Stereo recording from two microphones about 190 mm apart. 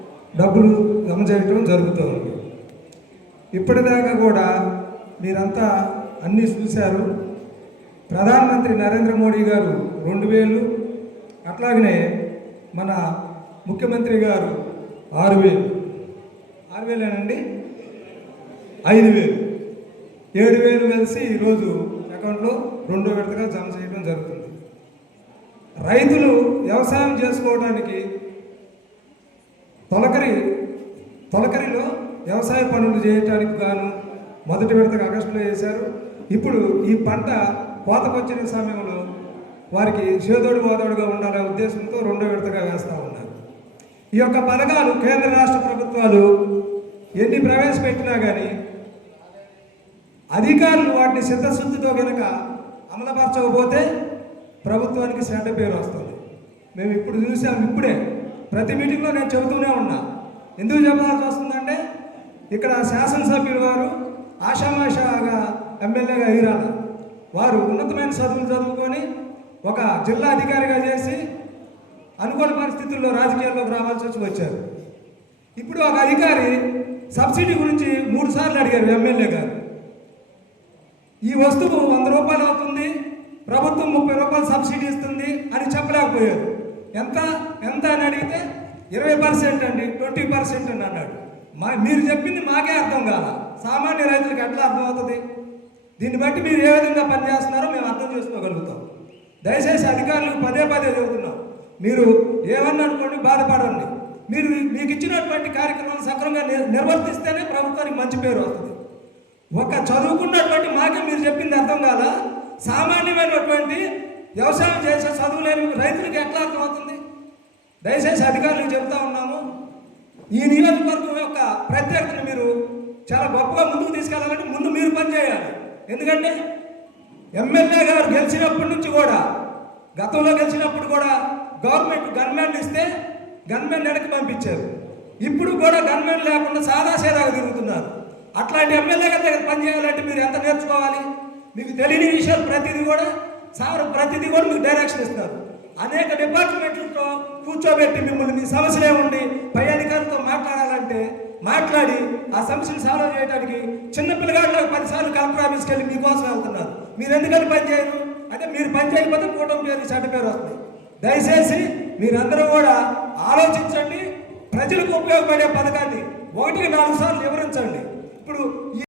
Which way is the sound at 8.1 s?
55° right (ahead or behind).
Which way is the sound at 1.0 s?
55° right (ahead or behind).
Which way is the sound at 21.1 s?
55° right (ahead or behind).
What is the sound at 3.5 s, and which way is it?
A man's voice, 55° right (ahead or behind).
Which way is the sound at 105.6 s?
55° right (ahead or behind).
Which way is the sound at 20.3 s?
55° right (ahead or behind).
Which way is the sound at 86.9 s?
55° right (ahead or behind).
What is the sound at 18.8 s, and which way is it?
A man's voice, 55° right (ahead or behind).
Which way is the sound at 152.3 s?
55° right (ahead or behind).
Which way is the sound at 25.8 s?
55° right (ahead or behind).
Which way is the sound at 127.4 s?
55° right (ahead or behind).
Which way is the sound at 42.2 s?
55° right (ahead or behind).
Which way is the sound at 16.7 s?
55° right (ahead or behind).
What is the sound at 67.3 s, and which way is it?
A man's voice, 55° right (ahead or behind).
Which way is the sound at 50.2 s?
55° right (ahead or behind).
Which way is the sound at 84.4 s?
55° right (ahead or behind).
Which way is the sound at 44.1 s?
55° right (ahead or behind).